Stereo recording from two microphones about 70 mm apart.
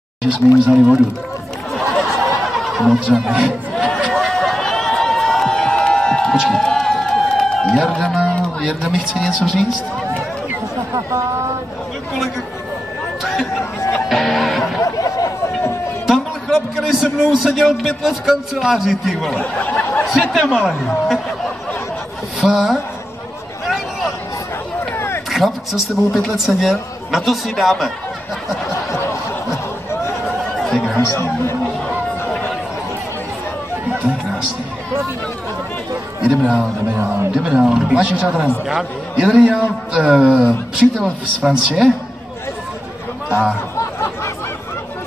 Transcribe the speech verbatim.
Just means dari bodoh. Mokzane. Počkej. Jarda, má, Jarda mi chce něco říct? Tam byl chlap, který se mnou seděl pět let v kanceláři, ty vole. Světe malej. Fakt? Chlap, co s tebou pět let seděl? Na to si dáme. To je krásný. To je krásný. Jdeme dál, jdeme dál, jdeme dál. Vážení přátelé, je tady já, uh, přítel z Francie a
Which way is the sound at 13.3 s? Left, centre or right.
Centre.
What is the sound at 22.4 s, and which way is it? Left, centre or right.
Speech, centre.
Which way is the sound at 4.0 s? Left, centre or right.
Centre.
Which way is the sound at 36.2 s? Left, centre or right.
Centre.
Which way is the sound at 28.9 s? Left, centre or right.
Left.